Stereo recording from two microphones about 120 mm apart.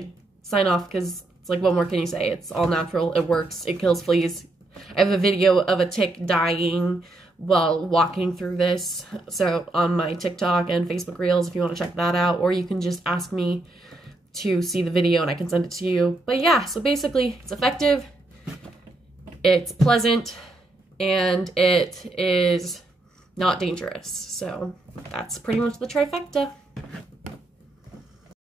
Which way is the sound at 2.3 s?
Centre (ahead or behind).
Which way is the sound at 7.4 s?
5° left (ahead or behind).